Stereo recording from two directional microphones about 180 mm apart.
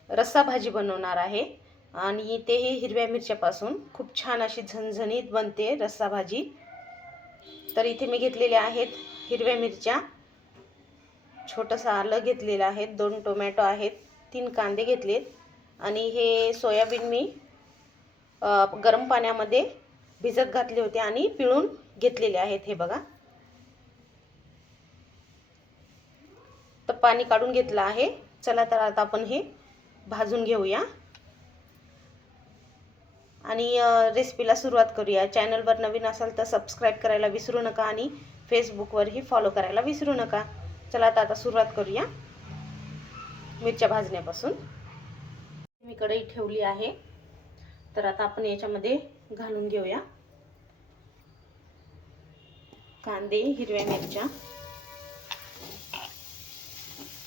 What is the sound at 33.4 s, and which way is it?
A woman's voice, centre (ahead or behind).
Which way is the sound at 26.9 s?
Centre (ahead or behind).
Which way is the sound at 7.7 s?
Centre (ahead or behind).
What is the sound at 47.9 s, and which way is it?
A woman's voice, 60° right (ahead or behind).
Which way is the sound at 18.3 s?
Centre (ahead or behind).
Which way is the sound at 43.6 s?
5° left (ahead or behind).